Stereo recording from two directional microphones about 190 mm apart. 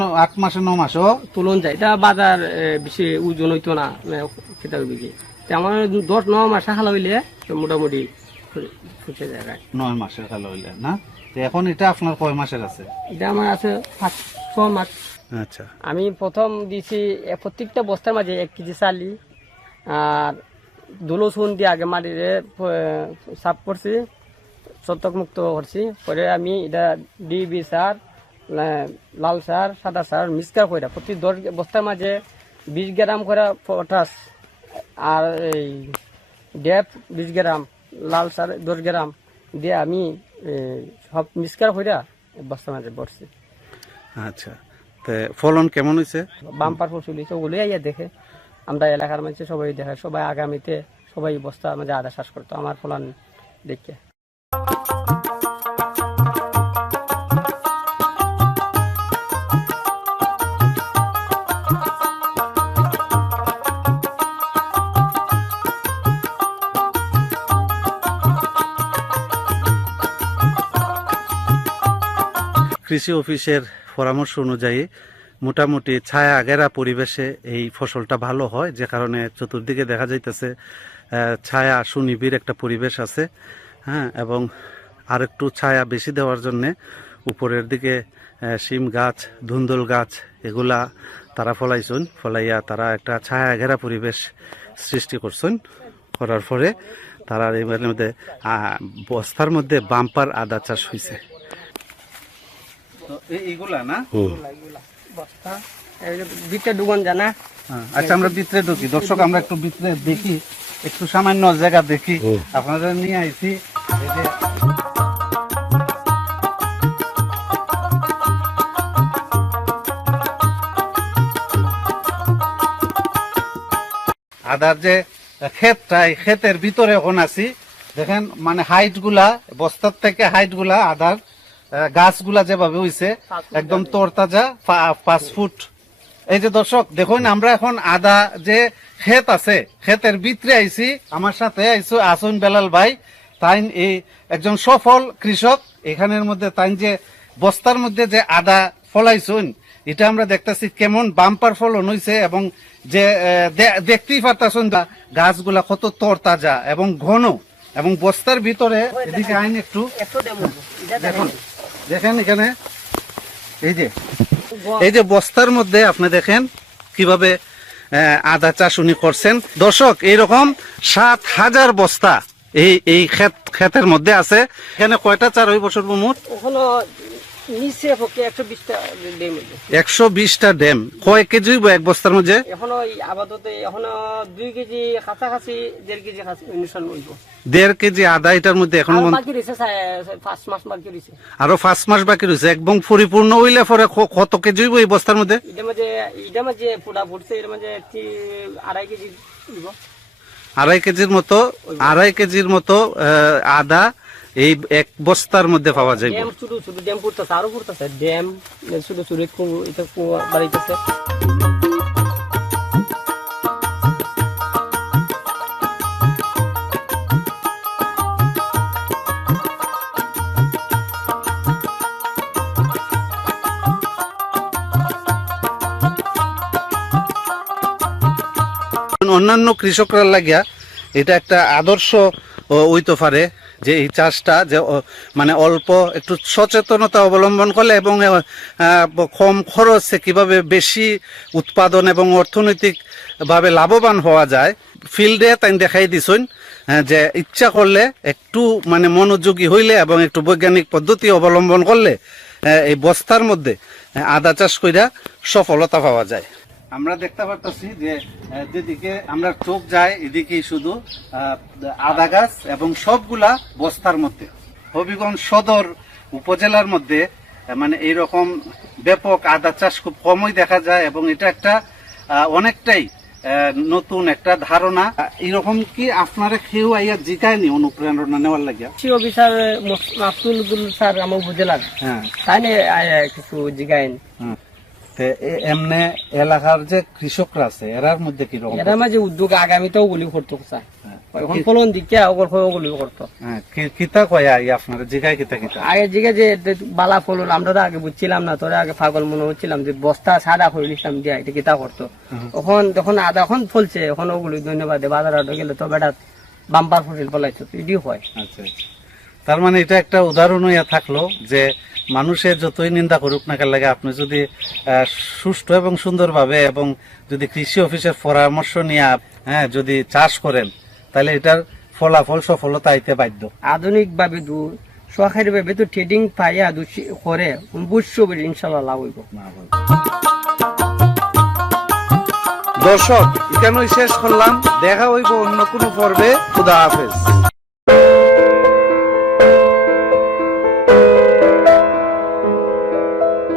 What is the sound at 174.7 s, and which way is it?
Speech, centre (ahead or behind).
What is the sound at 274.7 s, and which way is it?
Speech, centre (ahead or behind).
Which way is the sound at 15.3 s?
Centre (ahead or behind).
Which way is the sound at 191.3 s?
Centre (ahead or behind).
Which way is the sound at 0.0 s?
10° left (ahead or behind).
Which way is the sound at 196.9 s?
5° right (ahead or behind).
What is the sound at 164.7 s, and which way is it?
Speech, centre (ahead or behind).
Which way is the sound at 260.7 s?
15° left (ahead or behind).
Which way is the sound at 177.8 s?
5° left (ahead or behind).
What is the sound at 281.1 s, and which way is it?
Speech, 5° right (ahead or behind).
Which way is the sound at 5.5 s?
5° right (ahead or behind).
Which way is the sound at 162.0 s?
20° right (ahead or behind).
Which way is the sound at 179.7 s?
Centre (ahead or behind).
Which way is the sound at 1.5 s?
5° right (ahead or behind).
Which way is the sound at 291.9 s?
Centre (ahead or behind).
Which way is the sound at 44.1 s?
5° right (ahead or behind).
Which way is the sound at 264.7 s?
5° left (ahead or behind).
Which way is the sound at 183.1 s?
5° right (ahead or behind).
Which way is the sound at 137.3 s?
Centre (ahead or behind).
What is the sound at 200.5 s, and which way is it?
Speech, centre (ahead or behind).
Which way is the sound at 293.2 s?
Centre (ahead or behind).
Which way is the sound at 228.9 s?
Centre (ahead or behind).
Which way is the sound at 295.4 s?
10° right (ahead or behind).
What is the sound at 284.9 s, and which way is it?
Speech, 5° left (ahead or behind).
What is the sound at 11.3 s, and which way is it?
Speech, 5° right (ahead or behind).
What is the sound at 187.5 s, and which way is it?
Speech, centre (ahead or behind).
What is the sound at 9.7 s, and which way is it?
Speech, centre (ahead or behind).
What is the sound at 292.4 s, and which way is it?
Speech, 10° right (ahead or behind).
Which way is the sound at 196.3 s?
15° right (ahead or behind).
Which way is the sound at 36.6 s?
10° left (ahead or behind).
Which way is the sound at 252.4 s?
Centre (ahead or behind).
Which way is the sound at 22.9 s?
5° left (ahead or behind).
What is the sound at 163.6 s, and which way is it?
Speech, 20° right (ahead or behind).